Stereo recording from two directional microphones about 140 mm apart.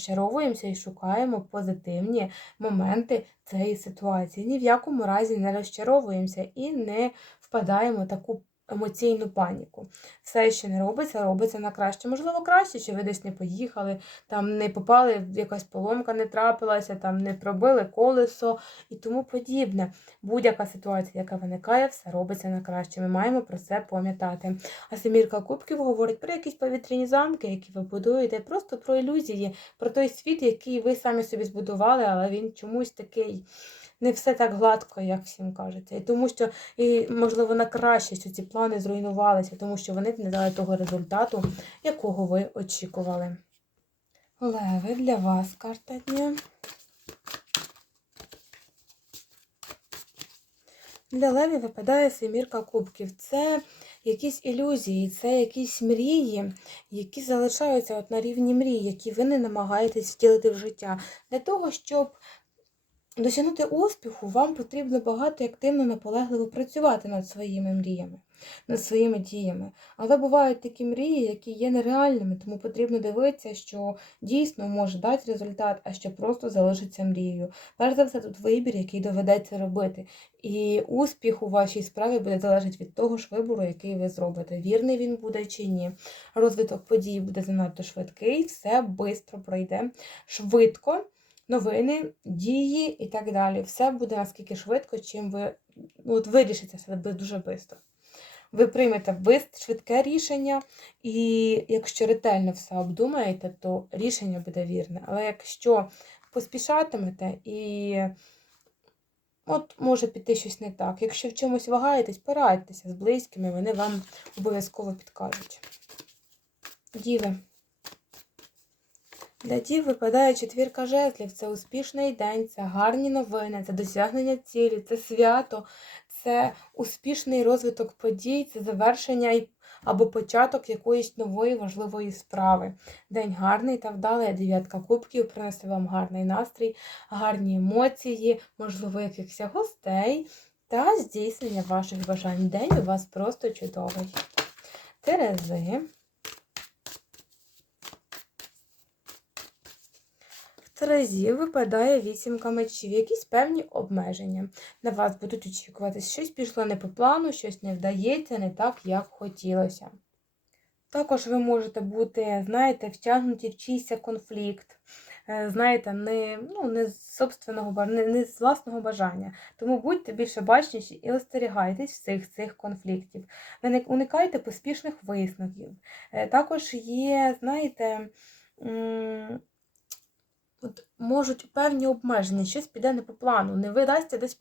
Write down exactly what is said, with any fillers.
розчаровуємося і шукаємо позитивні моменти цієї ситуації. Ні в якому разі не розчаровуємося і не впадаємо в таку емоційну паніку. Все, що не робиться, робиться на краще. Можливо, краще, що ви десь не поїхали, там не попали, якась поломка не трапилася, там не пробили колесо і тому подібне. Будь-яка ситуація, яка виникає, все робиться на краще. Ми маємо про це пам'ятати. А семірка кубків говорить про якісь повітряні замки, які ви будуєте, просто про ілюзії, про той світ, який ви самі собі збудували, але він чомусь такий не все так гладко, як всім кажеться. І тому що, і, можливо, на краще, що ці плани зруйнувалися, тому що вони не дали того результату, якого ви очікували. Леви, для вас карта дня. Для левів випадає семірка кубків. Це якісь ілюзії, це якісь мрії, які залишаються от на рівні мрій, які ви не намагаєтесь втілити в життя. Для того, щоб досягнути успіху, вам потрібно багато і активно, наполегливо працювати над своїми мріями, над своїми діями. Але бувають такі мрії, які є нереальними, тому потрібно дивитися, що дійсно може дати результат, а що просто залишиться мрією. Перш за все, тут вибір, який доведеться робити. І успіх у вашій справі буде залежати від того ж вибору, який ви зробите. Вірний він буде чи ні. Розвиток подій буде занадто швидкий, все швидко пройде, швидко. Новини, дії і так далі. Все буде наскільки швидко, чим ви ну, от вирішите це дуже швидко. Ви приймете швидке рішення, і якщо ретельно все обдумаєте, то рішення буде вірне. Але якщо поспішатимете і от може піти щось не так. Якщо в чомусь вагаєтесь, порадьтеся з близькими, вони вам обов'язково підкажуть. Діви. Для дів випадає четвірка жезлів. Це успішний день, це гарні новини, це досягнення цілі, це свято, це успішний розвиток подій, це завершення або початок якоїсь нової важливої справи. День гарний та вдалий, дев'ятка кубків принесе вам гарний настрій, гарні емоції, можливо, якихось гостей та здійснення ваших бажань. День у вас просто чудовий. Терези. Терезів випадає вісімка мечів, якісь певні обмеження. На вас будуть очікуватись, щось пішло не по плану, щось не вдається, не так, як хотілося. Також ви можете бути, знаєте, втягнуті в чийсь конфлікт, знаєте, не, ну, не, з собственного, не, не з власного бажання. Тому будьте більше бачніші і остерігайтесь всіх цих конфліктів. Ви не уникайте поспішних висновків. Також є, знаєте, От можуть певні обмеження, щось піде не по плану, не вдасться десь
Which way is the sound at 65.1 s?
45° left (ahead or behind).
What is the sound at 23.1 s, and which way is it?
Speech, 15° left (ahead or behind).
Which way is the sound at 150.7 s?
20° left (ahead or behind).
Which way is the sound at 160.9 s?
10° left (ahead or behind).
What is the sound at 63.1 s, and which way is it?
Speech, 50° left (ahead or behind).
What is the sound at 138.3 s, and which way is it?
Speech, 35° left (ahead or behind).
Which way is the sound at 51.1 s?
20° left (ahead or behind).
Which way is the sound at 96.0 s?
40° left (ahead or behind).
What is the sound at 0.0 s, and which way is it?
Speech, 20° left (ahead or behind).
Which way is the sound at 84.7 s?
30° left (ahead or behind).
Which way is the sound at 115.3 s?
25° left (ahead or behind).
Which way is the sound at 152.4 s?
25° left (ahead or behind).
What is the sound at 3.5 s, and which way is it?
Speech, 20° left (ahead or behind).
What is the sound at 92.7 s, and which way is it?
Speech, 30° left (ahead or behind).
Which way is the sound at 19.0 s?
15° left (ahead or behind).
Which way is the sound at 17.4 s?
15° left (ahead or behind).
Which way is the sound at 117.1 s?
25° left (ahead or behind).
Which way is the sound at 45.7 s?
25° left (ahead or behind).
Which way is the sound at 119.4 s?
20° left (ahead or behind).